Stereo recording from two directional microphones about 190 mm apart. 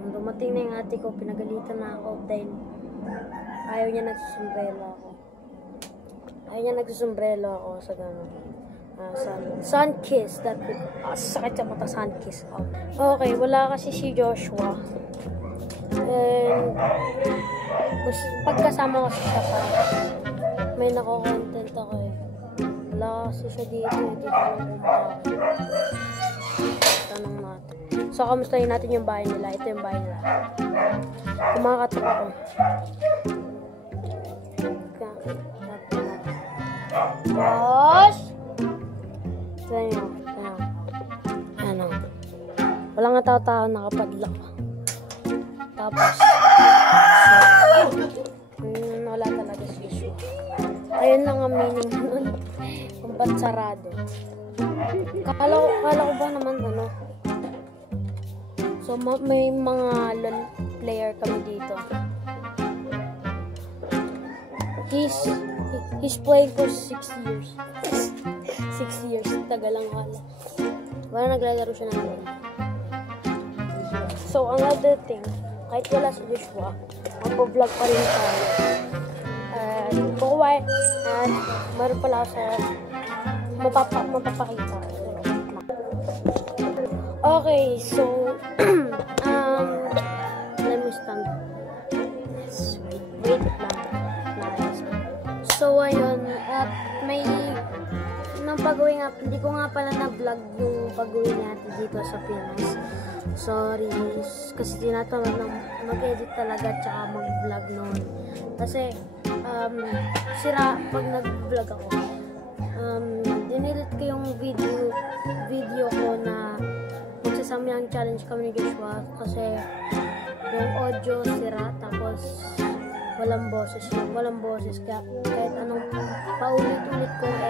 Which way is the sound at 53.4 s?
10° right (ahead or behind).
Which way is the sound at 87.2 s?
5° right (ahead or behind).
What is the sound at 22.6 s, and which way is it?
Music, centre (ahead or behind).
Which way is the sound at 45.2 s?
Centre (ahead or behind).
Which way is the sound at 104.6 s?
10° right (ahead or behind).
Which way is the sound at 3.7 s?
5° right (ahead or behind).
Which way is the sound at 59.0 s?
20° right (ahead or behind).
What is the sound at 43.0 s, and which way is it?
Speech, 15° right (ahead or behind).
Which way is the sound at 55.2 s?
20° right (ahead or behind).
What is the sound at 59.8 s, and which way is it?
Speech, 10° right (ahead or behind).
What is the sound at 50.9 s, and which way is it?
Music, 5° left (ahead or behind).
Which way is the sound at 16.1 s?
15° right (ahead or behind).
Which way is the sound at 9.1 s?
10° right (ahead or behind).